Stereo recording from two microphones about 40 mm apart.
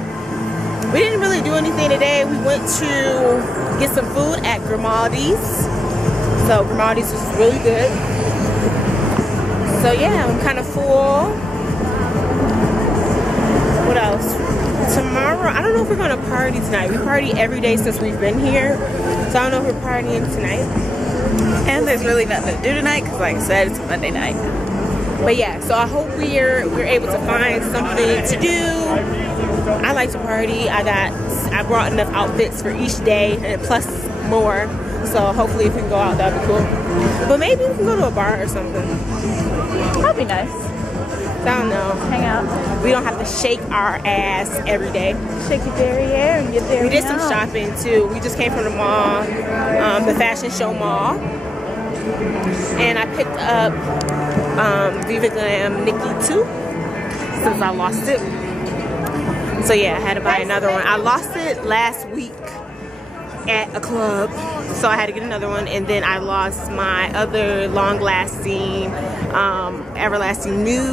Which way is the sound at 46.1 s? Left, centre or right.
Left.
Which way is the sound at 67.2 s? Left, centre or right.
Centre.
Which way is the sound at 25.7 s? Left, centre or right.
Centre.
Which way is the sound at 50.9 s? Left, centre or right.
Centre.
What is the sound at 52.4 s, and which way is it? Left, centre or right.
Speech, centre.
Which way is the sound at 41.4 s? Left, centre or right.
Centre.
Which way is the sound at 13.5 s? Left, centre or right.
Centre.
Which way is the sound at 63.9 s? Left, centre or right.
Centre.